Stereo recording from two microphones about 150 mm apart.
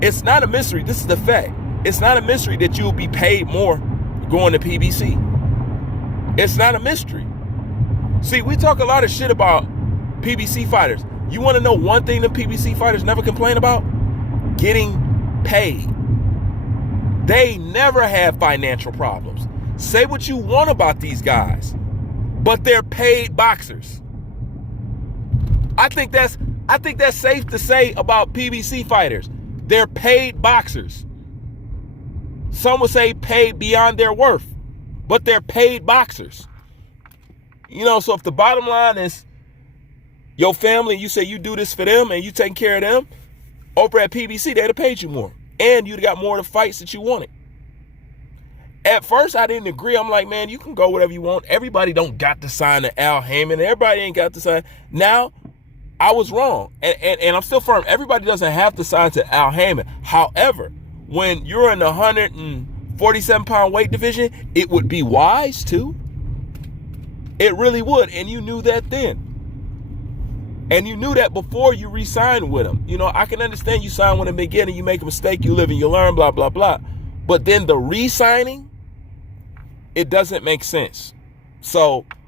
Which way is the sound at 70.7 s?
40° left (ahead or behind).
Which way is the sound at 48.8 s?
50° left (ahead or behind).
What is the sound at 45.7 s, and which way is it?
Speech, 50° left (ahead or behind).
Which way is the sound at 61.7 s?
55° left (ahead or behind).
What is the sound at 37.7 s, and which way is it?
Speech, 40° left (ahead or behind).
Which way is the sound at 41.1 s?
50° left (ahead or behind).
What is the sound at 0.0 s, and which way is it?
Speech, 60° left (ahead or behind).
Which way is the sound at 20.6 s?
60° left (ahead or behind).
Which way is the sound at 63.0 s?
55° left (ahead or behind).